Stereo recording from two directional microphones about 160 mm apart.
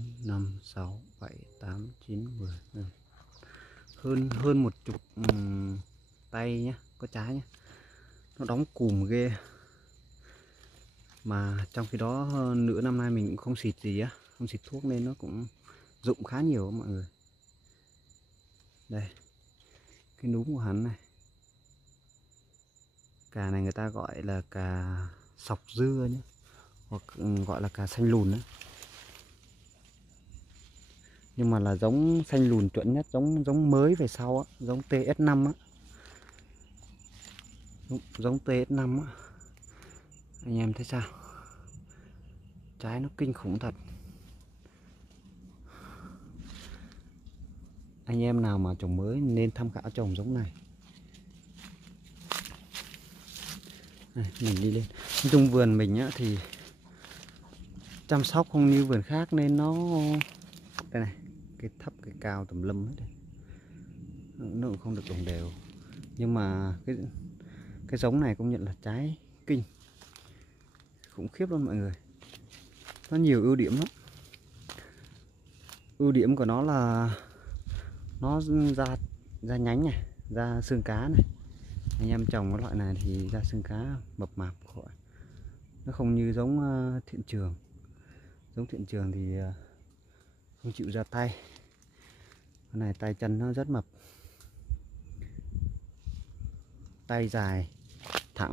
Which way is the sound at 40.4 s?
5° right (ahead or behind).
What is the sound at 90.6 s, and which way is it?
Speech, 25° right (ahead or behind).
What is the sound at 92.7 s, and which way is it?
Speech, 5° right (ahead or behind).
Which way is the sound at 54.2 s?
30° right (ahead or behind).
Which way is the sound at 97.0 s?
20° right (ahead or behind).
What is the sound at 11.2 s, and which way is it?
Speech, 5° right (ahead or behind).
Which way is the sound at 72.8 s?
15° right (ahead or behind).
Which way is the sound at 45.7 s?
5° right (ahead or behind).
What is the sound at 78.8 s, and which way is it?
Speech, 10° right (ahead or behind).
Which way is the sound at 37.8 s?
15° right (ahead or behind).